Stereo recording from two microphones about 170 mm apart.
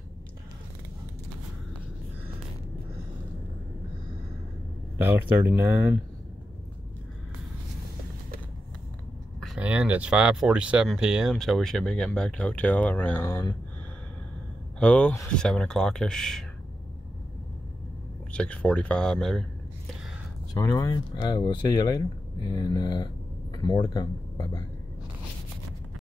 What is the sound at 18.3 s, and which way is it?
Speech, 5° left (ahead or behind).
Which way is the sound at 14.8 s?
5° left (ahead or behind).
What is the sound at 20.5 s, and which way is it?
Speech, 20° left (ahead or behind).